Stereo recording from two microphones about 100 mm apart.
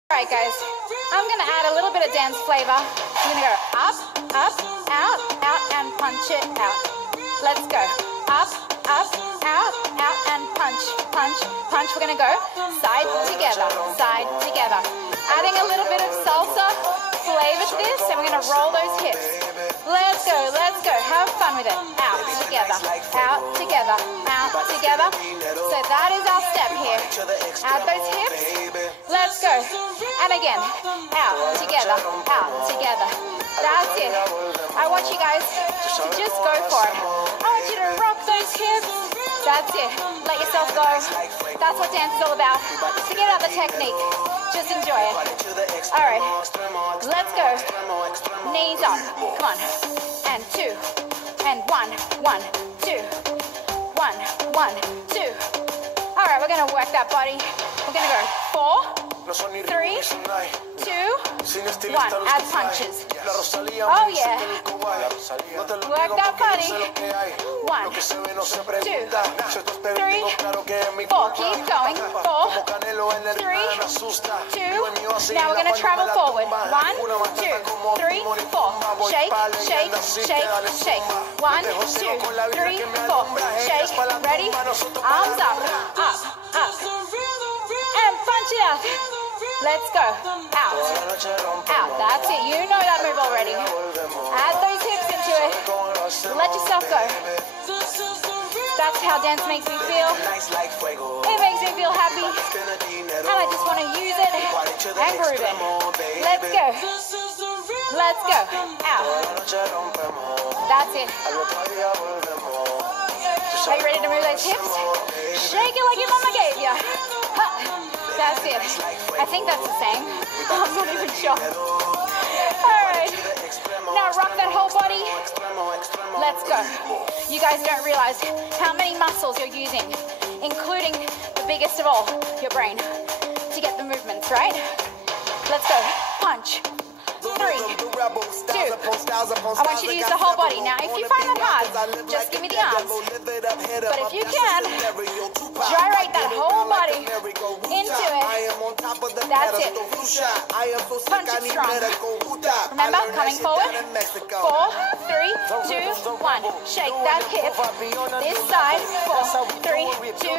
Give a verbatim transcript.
All right, guys, I'm going to add a little bit of dance flavor. You're going to go up, up, out, out, and punch it out. Let's go. Up, up, out, out, and punch, punch, punch. We're going to go side together, side together. Adding a little bit of salsa flavor to this, and we're going to roll those hips. Let's go, let's go. Have fun with it. Out together, out together, out together. So that is our step here. Add those hips. Let's go. And again, out together, out together. That's it. I want you guys to just go for it. I want you to rock those hips. That's it. Let yourself go. That's what dance is all about. Forget about the technique. Just enjoy it. All right. Let's go. Knees up. Come on. And two. And one. One. Two. One. One. Two. All right. We're going to work that body. We're going to go four. Three, two, one. Add punches. Oh yeah. Work that body. One, two, three, four. Keep going. Four, three, two. Now we're going to travel forward. One, two, three, four. Shake, shake, shake, shake. One, two, three, four. Shake. Ready? Arms up, up, up. And punch it out. Let's go. Out. Out. That's it. You know that move already. Add those hips into it. Let yourself go. That's how dance makes me feel. It makes me feel happy. And I just want to use it and groove it. Let's go. Let's go. Out. That's it. Are you ready to move those hips? Shake it like your mama gave you. That's it. I think that's the same. I'm not even sure. All right. Now rock that whole body. Let's go. You guys don't realize how many muscles you're using, including the biggest of all, your brain, to get the movements, right? Let's go. Punch. Three, two. I want you to use the whole body. Now, if you find that hard, just give me the arms. But if you can, gyrate that whole body into it. That's it. Punch it strong. Remember, coming forward. Four, three, two, one. Shake that hip. This side. Four, three, two,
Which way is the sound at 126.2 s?
20° right (ahead or behind).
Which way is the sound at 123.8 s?
25° right (ahead or behind).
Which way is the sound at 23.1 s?
25° right (ahead or behind).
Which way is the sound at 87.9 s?
20° right (ahead or behind).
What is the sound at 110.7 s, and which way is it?
Speech, 20° right (ahead or behind).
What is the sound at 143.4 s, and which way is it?
A woman's voice, 20° right (ahead or behind).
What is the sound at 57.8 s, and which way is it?
Speech, 20° right (ahead or behind).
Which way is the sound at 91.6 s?
20° right (ahead or behind).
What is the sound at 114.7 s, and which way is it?
Music, 20° right (ahead or behind).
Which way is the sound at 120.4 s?
20° right (ahead or behind).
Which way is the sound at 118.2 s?
20° right (ahead or behind).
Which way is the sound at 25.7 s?
20° right (ahead or behind).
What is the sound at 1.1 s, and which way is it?
Music, 20° right (ahead or behind).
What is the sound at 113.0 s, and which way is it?
Music, 20° right (ahead or behind).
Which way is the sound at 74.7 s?
20° right (ahead or behind).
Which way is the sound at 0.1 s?
20° right (ahead or behind).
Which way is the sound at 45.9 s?
25° right (ahead or behind).